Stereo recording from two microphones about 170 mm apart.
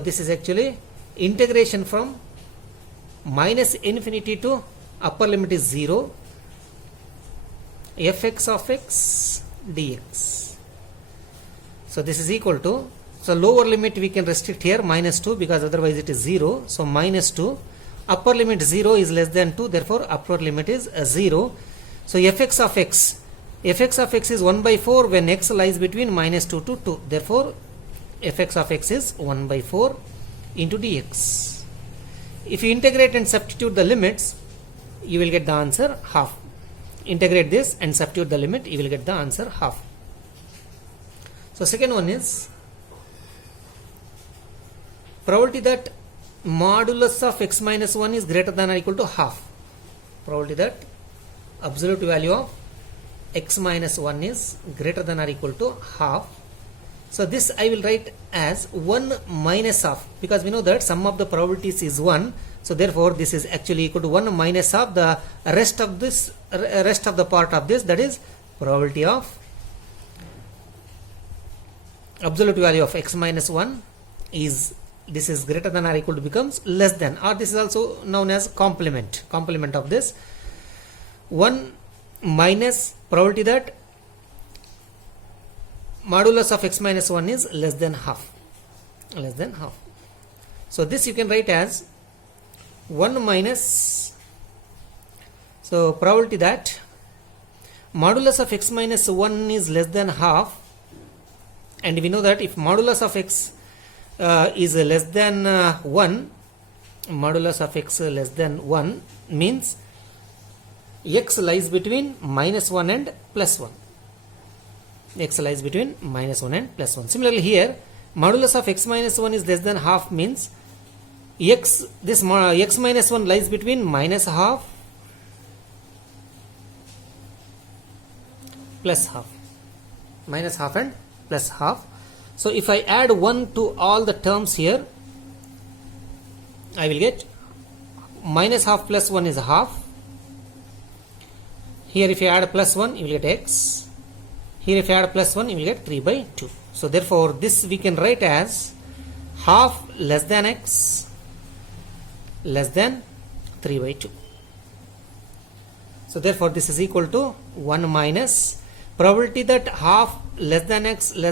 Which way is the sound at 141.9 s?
35° right (ahead or behind).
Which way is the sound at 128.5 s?
40° right (ahead or behind).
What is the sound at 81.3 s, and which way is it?
A woman's voice, 60° right (ahead or behind).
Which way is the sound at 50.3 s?
65° right (ahead or behind).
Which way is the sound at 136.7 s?
45° right (ahead or behind).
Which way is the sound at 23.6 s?
55° right (ahead or behind).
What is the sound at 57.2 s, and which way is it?
A woman's voice, 65° right (ahead or behind).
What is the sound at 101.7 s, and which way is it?
Speech, 50° right (ahead or behind).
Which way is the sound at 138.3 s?
35° right (ahead or behind).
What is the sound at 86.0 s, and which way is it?
A woman's voice, 55° right (ahead or behind).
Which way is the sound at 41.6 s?
65° right (ahead or behind).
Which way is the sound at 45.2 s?
60° right (ahead or behind).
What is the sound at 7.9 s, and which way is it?
Speech, 60° right (ahead or behind).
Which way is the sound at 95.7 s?
55° right (ahead or behind).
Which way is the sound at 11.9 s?
60° right (ahead or behind).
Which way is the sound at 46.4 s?
65° right (ahead or behind).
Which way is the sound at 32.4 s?
55° right (ahead or behind).